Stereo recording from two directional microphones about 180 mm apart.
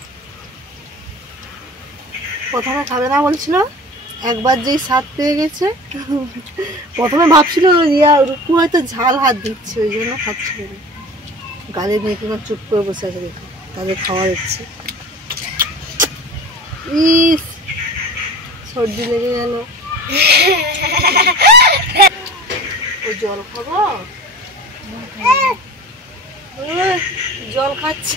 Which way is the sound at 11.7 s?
20° right (ahead or behind).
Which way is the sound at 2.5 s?
20° right (ahead or behind).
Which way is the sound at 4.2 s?
20° right (ahead or behind).